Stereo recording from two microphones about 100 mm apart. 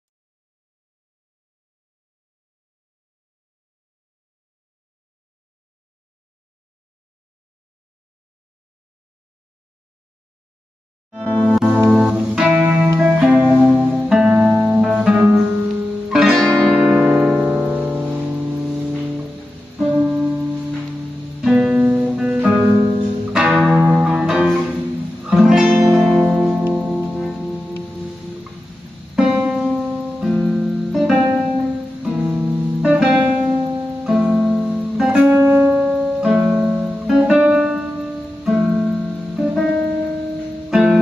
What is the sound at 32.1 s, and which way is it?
Music, 25° right (ahead or behind).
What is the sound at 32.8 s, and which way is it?
Music, 10° right (ahead or behind).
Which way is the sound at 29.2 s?
10° right (ahead or behind).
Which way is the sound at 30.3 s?
5° left (ahead or behind).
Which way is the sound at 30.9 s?
5° right (ahead or behind).